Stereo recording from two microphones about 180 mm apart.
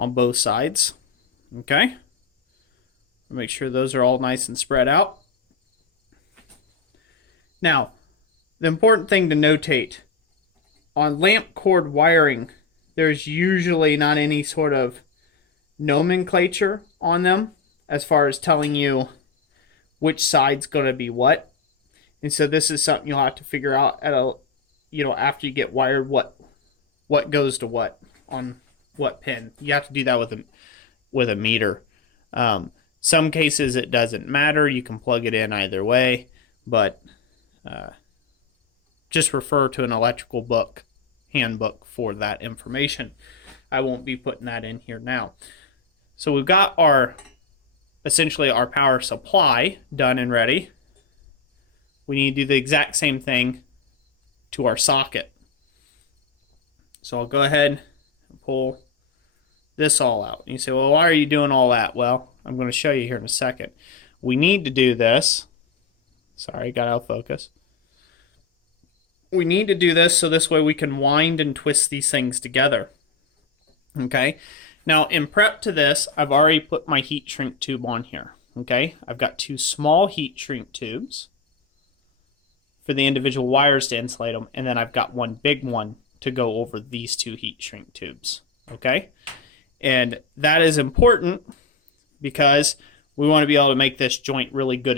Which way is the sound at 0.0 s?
55° left (ahead or behind).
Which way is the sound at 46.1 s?
55° left (ahead or behind).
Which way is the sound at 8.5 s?
75° left (ahead or behind).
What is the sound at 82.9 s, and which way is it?
Speech, 35° left (ahead or behind).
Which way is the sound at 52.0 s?
55° left (ahead or behind).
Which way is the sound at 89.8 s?
55° left (ahead or behind).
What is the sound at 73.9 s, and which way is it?
Speech, 60° left (ahead or behind).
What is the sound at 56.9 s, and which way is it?
Speech, 65° left (ahead or behind).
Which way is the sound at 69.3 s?
75° left (ahead or behind).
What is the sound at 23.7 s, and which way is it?
Speech, 60° left (ahead or behind).